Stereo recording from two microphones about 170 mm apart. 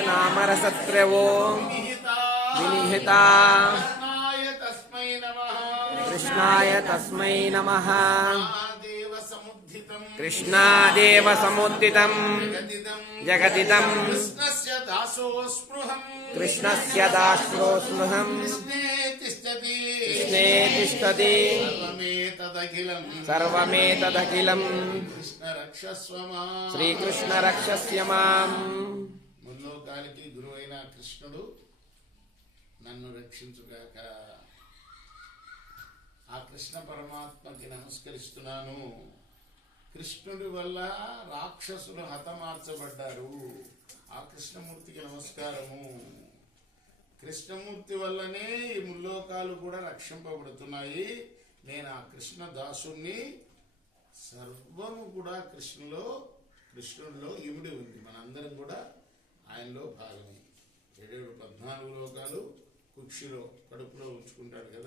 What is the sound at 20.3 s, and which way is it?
A man's voice, 15° right (ahead or behind).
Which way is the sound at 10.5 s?
5° right (ahead or behind).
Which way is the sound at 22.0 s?
25° right (ahead or behind).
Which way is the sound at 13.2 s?
5° right (ahead or behind).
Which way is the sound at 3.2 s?
10° left (ahead or behind).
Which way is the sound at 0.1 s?
Centre (ahead or behind).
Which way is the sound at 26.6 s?
25° right (ahead or behind).